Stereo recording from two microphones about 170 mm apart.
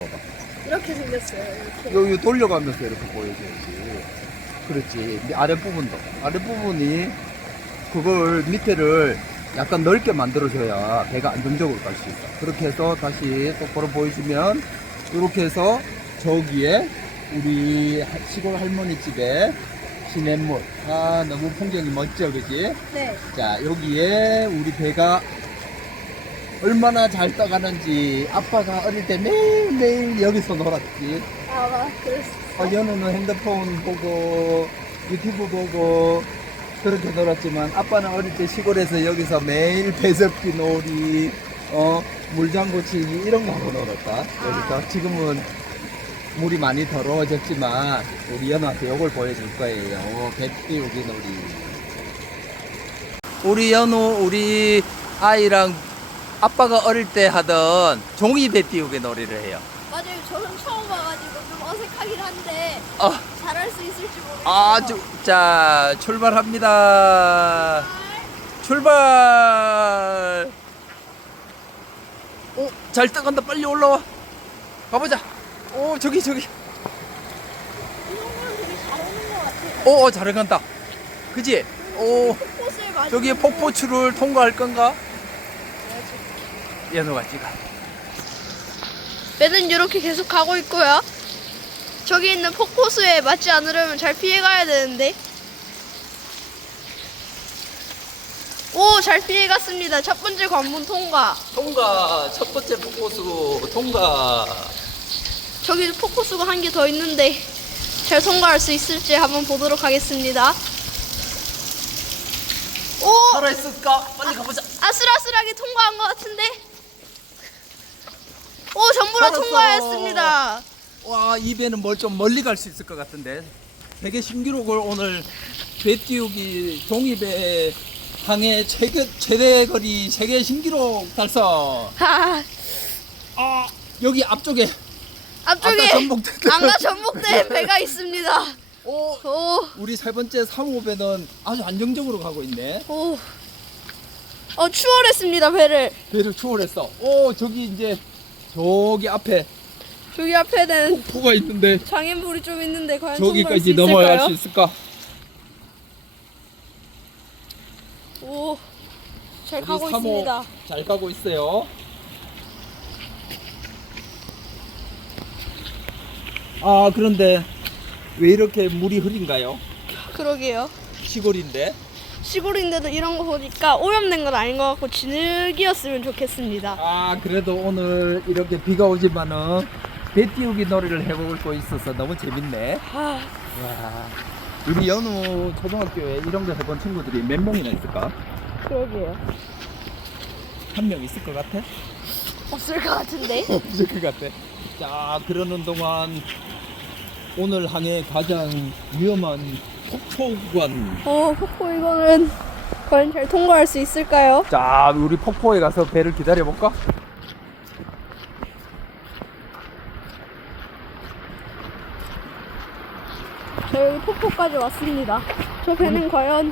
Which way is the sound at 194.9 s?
25° right (ahead or behind).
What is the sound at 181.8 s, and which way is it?
Speech, 25° left (ahead or behind).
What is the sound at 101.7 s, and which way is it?
Speech, 30° left (ahead or behind).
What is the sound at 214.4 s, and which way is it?
Speech, 25° left (ahead or behind).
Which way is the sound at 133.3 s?
40° right (ahead or behind).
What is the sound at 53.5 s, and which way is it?
Speech, centre (ahead or behind).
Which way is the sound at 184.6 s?
20° left (ahead or behind).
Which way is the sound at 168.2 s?
25° right (ahead or behind).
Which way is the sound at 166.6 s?
20° right (ahead or behind).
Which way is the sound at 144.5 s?
Centre (ahead or behind).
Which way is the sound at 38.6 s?
15° right (ahead or behind).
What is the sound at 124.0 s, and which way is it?
Speech, 25° left (ahead or behind).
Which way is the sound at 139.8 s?
20° right (ahead or behind).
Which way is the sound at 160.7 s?
35° right (ahead or behind).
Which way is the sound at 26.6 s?
25° right (ahead or behind).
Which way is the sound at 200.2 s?
35° right (ahead or behind).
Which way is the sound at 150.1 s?
10° right (ahead or behind).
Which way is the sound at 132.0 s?
10° right (ahead or behind).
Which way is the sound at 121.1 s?
25° right (ahead or behind).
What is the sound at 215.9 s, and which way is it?
Speech, 40° left (ahead or behind).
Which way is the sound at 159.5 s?
15° right (ahead or behind).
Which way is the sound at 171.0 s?
35° right (ahead or behind).